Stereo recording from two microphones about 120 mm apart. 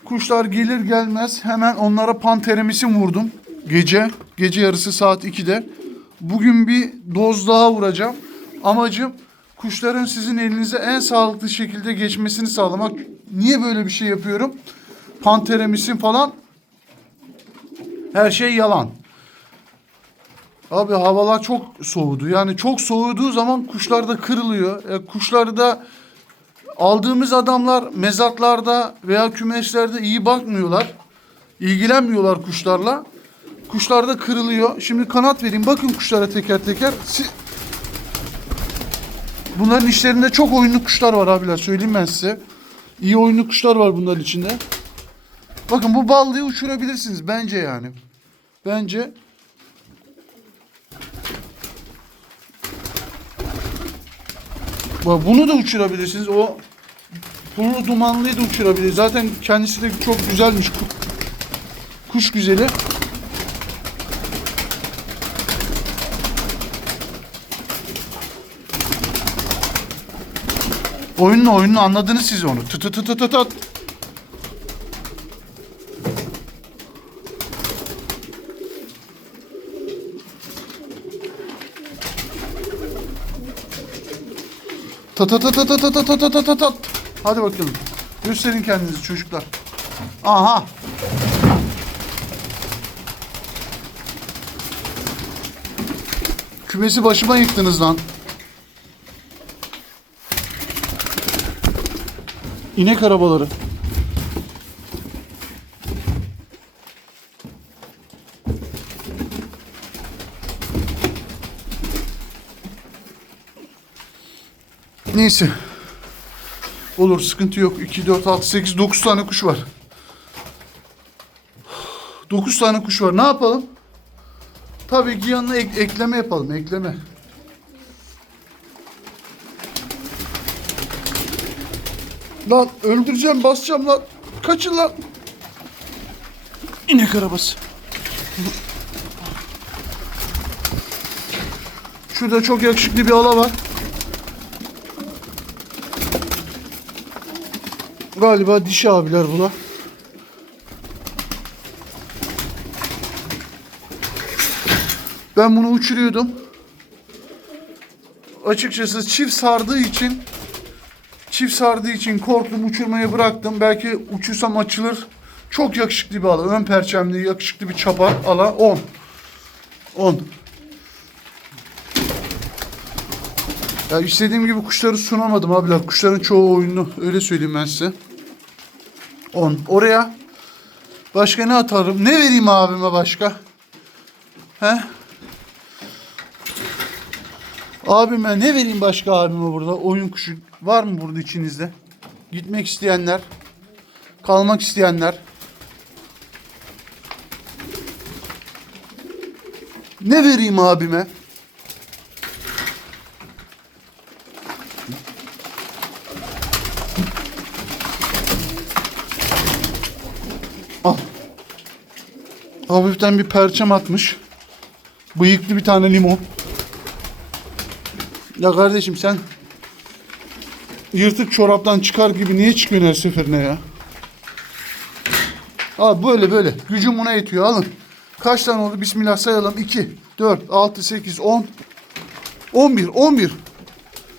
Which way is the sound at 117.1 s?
10° right (ahead or behind).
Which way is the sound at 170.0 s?
5° left (ahead or behind).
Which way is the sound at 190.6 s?
35° right (ahead or behind).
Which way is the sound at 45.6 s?
30° right (ahead or behind).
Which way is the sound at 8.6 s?
10° right (ahead or behind).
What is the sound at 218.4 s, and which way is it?
Speech, 55° right (ahead or behind).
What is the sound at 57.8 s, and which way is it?
Speech, 60° right (ahead or behind).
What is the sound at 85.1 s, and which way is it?
Speech, 35° right (ahead or behind).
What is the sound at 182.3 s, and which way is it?
Speech, 40° right (ahead or behind).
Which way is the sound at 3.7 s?
15° right (ahead or behind).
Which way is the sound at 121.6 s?
5° right (ahead or behind).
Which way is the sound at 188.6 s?
75° right (ahead or behind).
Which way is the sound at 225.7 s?
80° right.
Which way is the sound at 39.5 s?
20° right (ahead or behind).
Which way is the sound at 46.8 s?
30° right (ahead or behind).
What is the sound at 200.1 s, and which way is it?
Speech, 35° right (ahead or behind).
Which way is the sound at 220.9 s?
80° right.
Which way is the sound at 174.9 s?
40° right (ahead or behind).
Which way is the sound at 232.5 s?
25° right (ahead or behind).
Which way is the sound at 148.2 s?
75° right (ahead or behind).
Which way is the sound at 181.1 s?
25° right (ahead or behind).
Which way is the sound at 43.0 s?
50° right (ahead or behind).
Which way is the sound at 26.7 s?
15° right (ahead or behind).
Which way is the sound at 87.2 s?
20° right (ahead or behind).